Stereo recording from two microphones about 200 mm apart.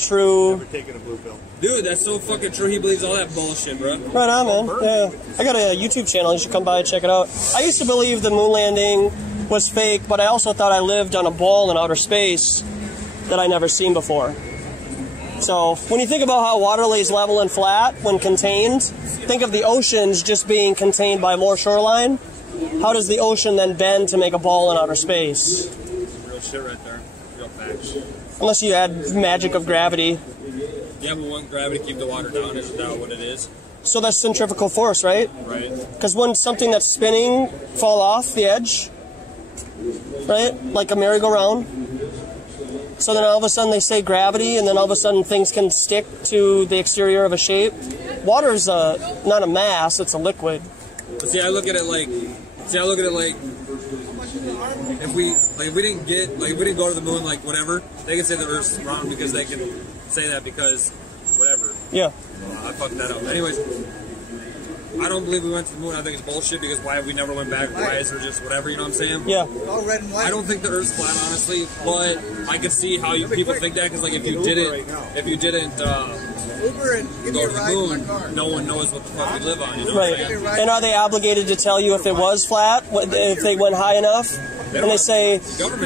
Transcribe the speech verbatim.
True. Never taken a blue pill. Dude, that's so fucking true. He believes all that bullshit, bro. Right on, man. Yeah. I got a YouTube channel. You should come by and check it out. I used to believe the moon landing was fake, but I also thought I lived on a ball in outer space that I never seen before. So when you think about how water lays level and flat when contained, think of the oceans just being contained by more shoreline. How does the ocean then bend to make a ball in outer space? Real shit right there. Real facts. Unless you add magic of gravity. Yeah, but won't gravity keep the water down? Isn't that what it is? So that's centrifugal force, right? Right. Because when something that's spinning fall off the edge, right? Like a merry-go-round. So then all of a sudden they say gravity, and then all of a sudden things can stick to the exterior of a shape. Water's a, not a mass, it's a liquid. See, I look at it like, see, I look at it like, if we, like, if we didn't get, like, if we didn't go to the moon, like, whatever, they can say the Earth's wrong because they can say that because, whatever. Yeah. Well, I fucked that up. Anyways, I don't believe we went to the moon. I think it's bullshit because why we never went back? Why is there just whatever, you know what I'm saying? Yeah. All red and white. I don't think the Earth's flat, honestly, but I can see how you, people think that because, like, if you didn't, if you didn't, uh, Uber and give me a ride in my car. No one knows what the fuck we live on, you know right. what I'm saying? And are they obligated to tell you if it was flat, if they went high enough? They and they say, the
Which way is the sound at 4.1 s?
15° left (ahead or behind).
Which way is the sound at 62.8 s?
15° left (ahead or behind).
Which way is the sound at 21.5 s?
10° left (ahead or behind).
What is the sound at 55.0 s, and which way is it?
Speech, 15° left (ahead or behind).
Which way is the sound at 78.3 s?
20° left (ahead or behind).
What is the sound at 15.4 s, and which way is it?
Speech, 15° left (ahead or behind).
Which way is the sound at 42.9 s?
15° left (ahead or behind).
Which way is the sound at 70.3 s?
20° left (ahead or behind).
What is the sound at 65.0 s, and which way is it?
Speech, 20° left (ahead or behind).